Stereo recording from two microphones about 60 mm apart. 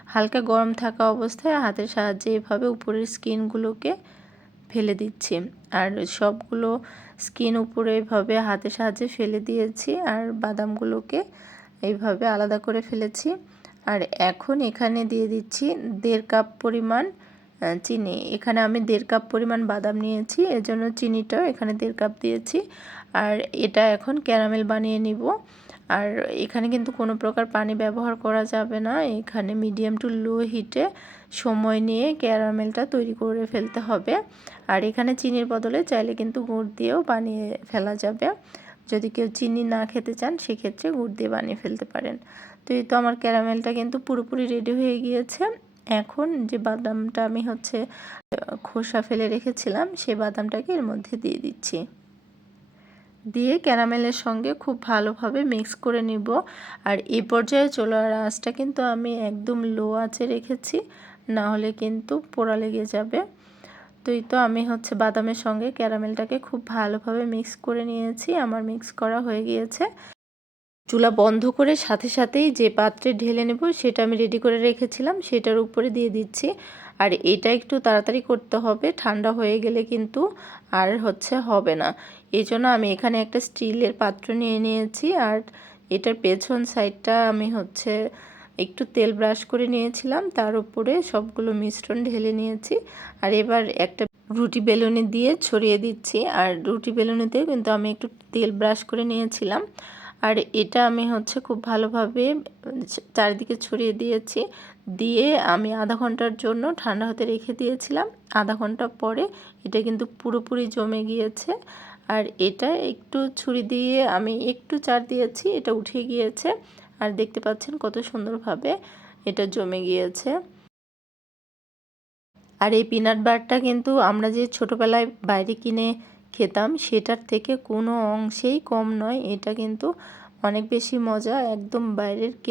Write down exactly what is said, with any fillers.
হালকা গরম থাকা অবস্থায় হাতের সাহায্যে এভাবে উপরের স্কিনগুলোকে ফেলে দিচ্ছি। আর সবগুলো স্কিন উপরে এভাবে হাতের সাহায্যে ফেলে দিয়েছি আর বাদামগুলোকে এইভাবে আলাদা করে ফেলেছি। আর এখন এখানে দিয়ে দিচ্ছি দেড় কাপ পরিমাণ চিনি। এখানে আমি দেড় কাপ পরিমাণ বাদাম নিয়েছি, এজন্য চিনিটাও এখানে দেড় কাপ দিয়েছি। আর এটা এখন ক্যারামেল বানিয়ে নিব। আর এখানে কিন্তু কোনো প্রকার পানি ব্যবহার করা যাবে না। এখানে মিডিয়াম টু লো হিটে সময় নিয়ে ক্যারামেলটা তৈরি করে ফেলতে হবে। আর এখানে চিনির বদলে চাইলে কিন্তু গুড় দিয়েও বানিয়ে ফেলা যাবে। যদি কেউ চিনি না খেতে চান সেক্ষেত্রে গুড় দিয়ে বানিয়ে ফেলতে পারেন। তো এই তো আমার ক্যারামেলটা কিন্তু পুরোপুরি রেডি হয়ে গিয়েছে। এখন যে বাদামটা আমি হচ্ছে খোসা ফেলে রেখেছিলাম সেই বাদামটাকে এর মধ্যে দিয়ে দিচ্ছি। দিয়ে ক্যারামেলের সঙ্গে খুব ভালোভাবে মিক্স করে নিব। আর এই পর্যায়ে চুলার আঁচটা কিন্তু আমি একদম লো আঁচে রেখেছি, না হলে কিন্তু পোড়া লেগে যাবে। তো এই তো আমি হচ্ছে বাদামের সঙ্গে ক্যারামেলটাকে খুব ভালোভাবে মিক্স করে নিয়েছি। আমার মিক্স করা হয়ে গিয়েছে। চুলা বন্ধ করে সাথে সাথেই যে পাত্রে ঢেলে নেব সেটা আমি রেডি করে রেখেছিলাম, সেটার উপরে দিয়ে দিচ্ছি। আর এটা একটু তাড়াতাড়ি করতে হবে, ঠান্ডা হয়ে গেলে কিন্তু আর হচ্ছে হবে না। এই জন্য আমি এখানে একটা স্টিলের পাত্র নিয়ে নিয়েছি। আর এটার পেছন সাইডটা আমি হচ্ছে একটু তেল ব্রাশ করে নিয়েছিলাম, তার উপরে সবগুলো মিশ্রণ ঢেলে নিয়েছি। আর এবার একটা রুটি বেলুনি দিয়ে ছড়িয়ে দিচ্ছি। আর রুটি বেলুনিতেও কিন্তু আমি একটু তেল ব্রাশ করে নিয়েছিলাম। আর এটা আমি হচ্ছে খুব ভালোভাবে চারিদিকে ছড়িয়ে দিয়েছি। দিয়ে আমি আধা ঘন্টার জন্য ঠান্ডা হতে রেখে দিয়েছিলাম। আধা ঘন্টা পরে এটা কিন্তু পুরোপুরি জমে গিয়েছে। আর এটা একটু ছুরি দিয়ে আমি একটু চার দিয়েছি, এটা উঠে গিয়েছে। আর দেখতে পাচ্ছেন কত সুন্দরভাবে এটা জমে গিয়েছে। আর এই পিনাট বাটারটা কিন্তু আমরা যে ছোটোবেলায় বাইরে কিনে খেতাম সেটার থেকে কোনো অংশেই কম নয়। এটা কিন্তু অনেক বেশি মজা, একদম বাইরের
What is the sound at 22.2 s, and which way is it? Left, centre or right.
A woman's voice, right.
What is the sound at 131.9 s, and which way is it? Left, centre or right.
Speech, right.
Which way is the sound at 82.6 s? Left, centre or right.
Right.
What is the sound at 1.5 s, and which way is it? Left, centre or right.
A woman's voice, right.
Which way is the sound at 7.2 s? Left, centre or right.
Right.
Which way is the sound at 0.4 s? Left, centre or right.
Centre.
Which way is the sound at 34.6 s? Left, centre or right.
Right.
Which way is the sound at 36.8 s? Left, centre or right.
Right.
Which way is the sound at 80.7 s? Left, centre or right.
Right.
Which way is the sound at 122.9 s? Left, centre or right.
Right.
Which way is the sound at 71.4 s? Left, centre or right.
Centre.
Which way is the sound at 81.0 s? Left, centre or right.
Right.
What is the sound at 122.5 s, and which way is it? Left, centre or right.
A woman's voice, right.